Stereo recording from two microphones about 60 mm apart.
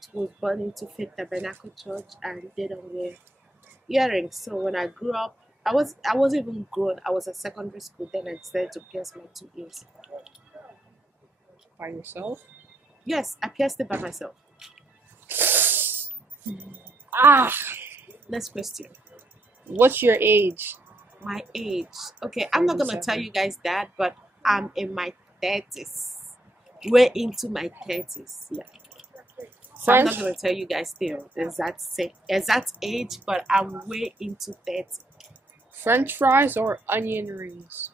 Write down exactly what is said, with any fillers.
was born into Faith Tabernacle Church and they don't wear earrings. So when I grew up, I was I wasn't even grown. I was at secondary school. Then I decided to pierce my two ears. By yourself? Yes, I pierced it by myself. Ah, next question. What's your age? My age. Okay, I'm not gonna tell you guys that, but I'm in my thirties. We're into my thirties. Yeah. So I'm not gonna tell you guys still the exact same exact age, but I'm way into thirty. French fries or onion rings?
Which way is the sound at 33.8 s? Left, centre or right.
Centre.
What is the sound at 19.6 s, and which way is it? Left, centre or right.
A woman's voice, right.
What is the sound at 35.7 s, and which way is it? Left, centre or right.
A woman's voice, right.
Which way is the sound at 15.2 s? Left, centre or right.
Right.